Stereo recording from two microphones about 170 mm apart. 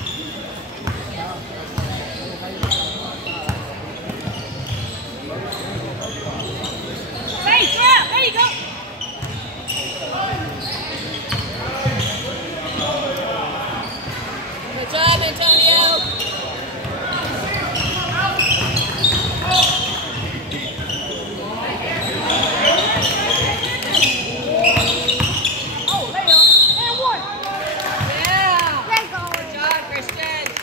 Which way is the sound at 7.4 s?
65° right (ahead or behind).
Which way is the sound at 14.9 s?
30° right (ahead or behind).